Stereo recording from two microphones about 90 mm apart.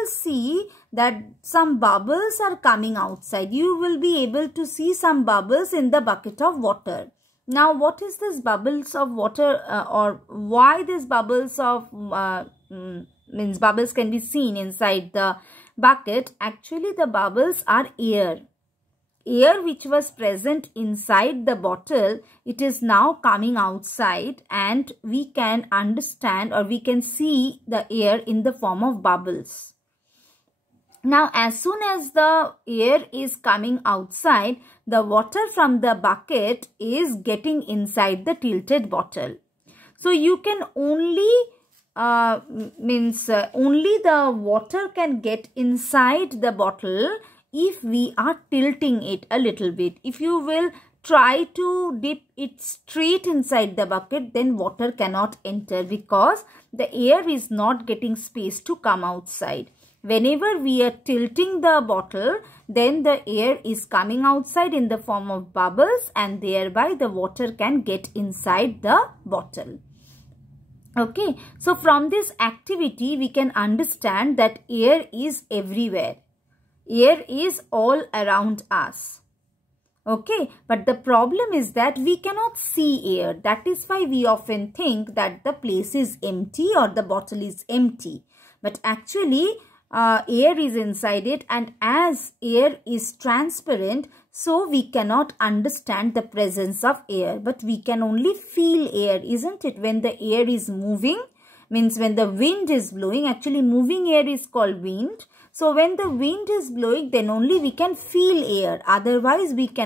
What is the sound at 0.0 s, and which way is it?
A woman's voice, 35° left (ahead or behind).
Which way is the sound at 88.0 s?
30° left (ahead or behind).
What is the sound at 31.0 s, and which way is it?
A woman's voice, 20° left (ahead or behind).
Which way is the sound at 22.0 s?
20° left (ahead or behind).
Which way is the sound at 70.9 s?
20° left (ahead or behind).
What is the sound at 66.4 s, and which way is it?
Speech, 15° left (ahead or behind).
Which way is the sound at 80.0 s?
20° left (ahead or behind).